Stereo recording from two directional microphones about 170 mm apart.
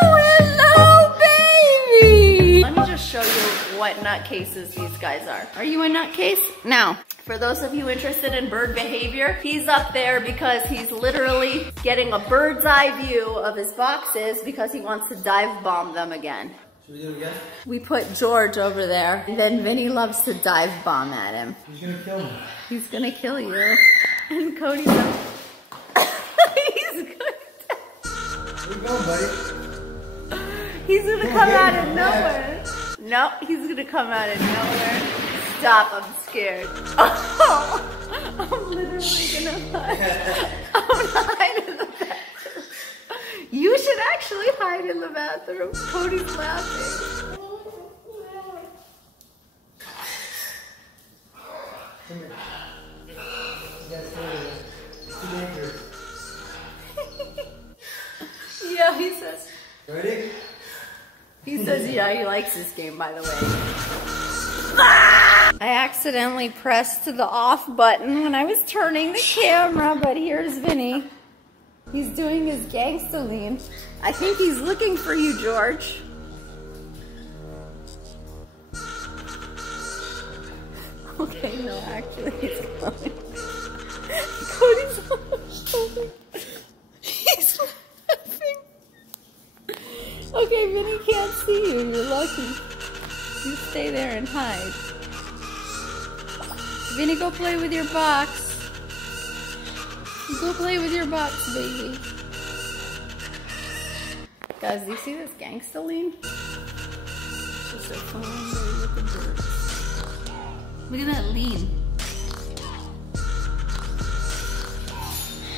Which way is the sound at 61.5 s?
15° left (ahead or behind).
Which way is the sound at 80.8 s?
15° right (ahead or behind).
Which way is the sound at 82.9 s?
15° right (ahead or behind).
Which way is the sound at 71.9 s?
25° right (ahead or behind).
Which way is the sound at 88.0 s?
55° left (ahead or behind).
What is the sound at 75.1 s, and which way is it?
Speech, 20° right (ahead or behind).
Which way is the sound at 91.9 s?
Centre (ahead or behind).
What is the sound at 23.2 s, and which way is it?
Speech, 10° left (ahead or behind).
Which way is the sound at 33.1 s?
10° right (ahead or behind).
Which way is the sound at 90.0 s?
30° right (ahead or behind).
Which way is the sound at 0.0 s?
15° right (ahead or behind).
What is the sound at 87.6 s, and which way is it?
Laughter, 60° left (ahead or behind).